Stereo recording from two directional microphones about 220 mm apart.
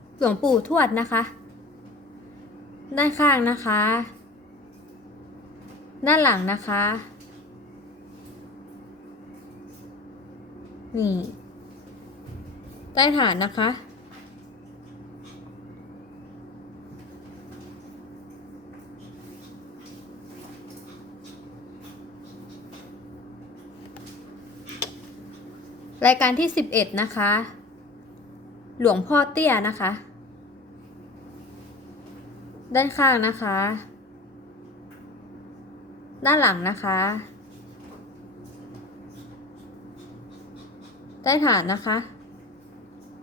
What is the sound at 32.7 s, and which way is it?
A woman's voice, 10° left (ahead or behind).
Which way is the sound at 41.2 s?
15° left (ahead or behind).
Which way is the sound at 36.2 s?
10° left (ahead or behind).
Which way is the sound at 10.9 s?
15° left (ahead or behind).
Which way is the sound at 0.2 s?
5° left (ahead or behind).